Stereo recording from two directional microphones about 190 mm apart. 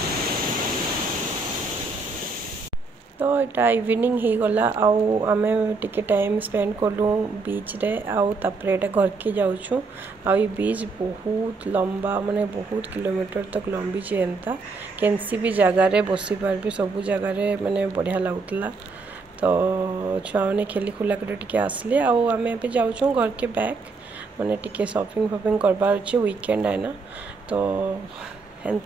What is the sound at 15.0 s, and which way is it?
Speech, 10° right (ahead or behind).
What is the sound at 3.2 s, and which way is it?
Speech, 10° right (ahead or behind).